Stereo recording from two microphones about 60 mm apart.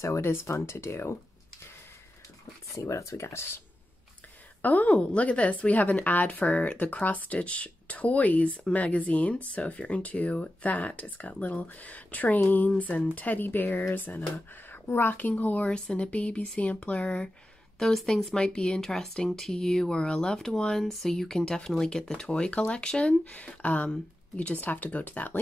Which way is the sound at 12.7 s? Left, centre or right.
Left.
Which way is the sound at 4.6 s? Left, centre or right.
Left.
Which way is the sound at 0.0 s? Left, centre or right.
Left.